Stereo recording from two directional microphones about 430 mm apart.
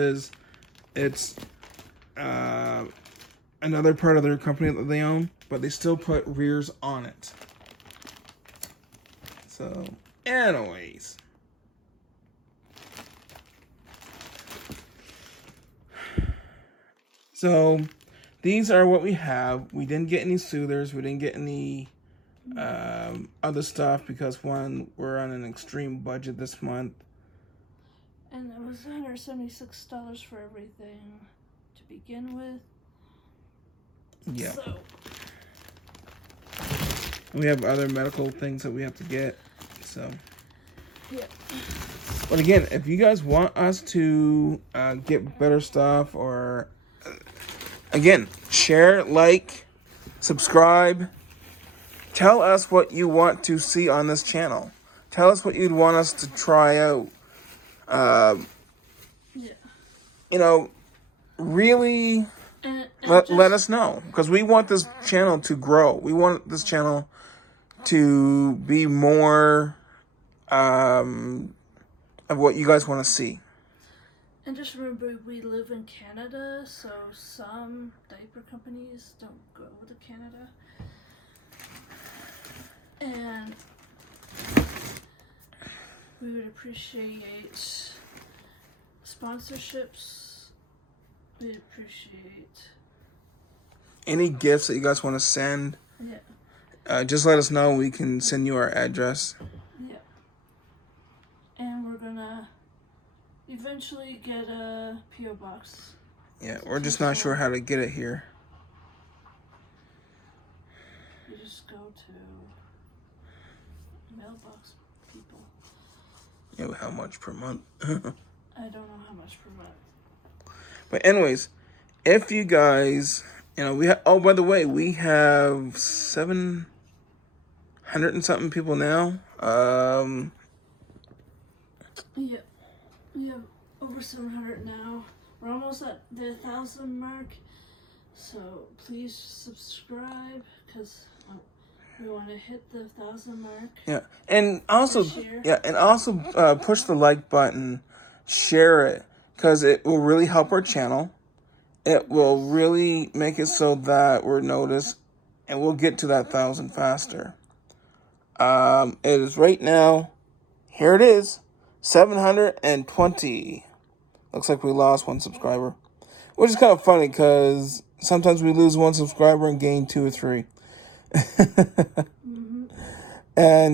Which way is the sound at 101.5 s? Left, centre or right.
Centre.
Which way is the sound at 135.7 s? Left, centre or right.
Centre.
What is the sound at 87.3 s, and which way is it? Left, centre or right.
Speech, centre.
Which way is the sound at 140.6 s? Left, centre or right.
Centre.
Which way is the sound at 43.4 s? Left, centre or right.
Centre.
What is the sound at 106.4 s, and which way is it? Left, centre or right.
Speech, centre.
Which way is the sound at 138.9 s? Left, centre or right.
Left.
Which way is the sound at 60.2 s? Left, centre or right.
Centre.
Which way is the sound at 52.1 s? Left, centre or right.
Centre.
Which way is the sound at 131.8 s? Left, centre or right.
Centre.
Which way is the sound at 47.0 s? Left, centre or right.
Centre.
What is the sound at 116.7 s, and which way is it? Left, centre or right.
Speech, centre.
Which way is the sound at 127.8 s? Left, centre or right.
Centre.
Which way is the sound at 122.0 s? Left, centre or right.
Centre.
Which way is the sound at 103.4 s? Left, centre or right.
Centre.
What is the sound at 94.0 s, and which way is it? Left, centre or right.
Speech, centre.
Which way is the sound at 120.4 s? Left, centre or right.
Centre.